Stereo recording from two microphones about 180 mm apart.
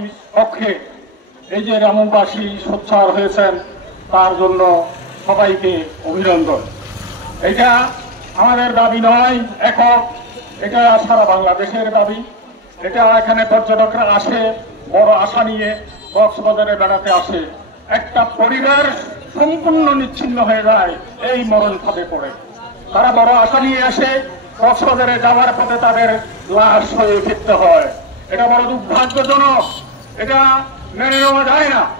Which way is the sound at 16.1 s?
65° right (ahead or behind).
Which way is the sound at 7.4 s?
70° right (ahead or behind).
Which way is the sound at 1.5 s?
70° right (ahead or behind).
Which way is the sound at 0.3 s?
70° right (ahead or behind).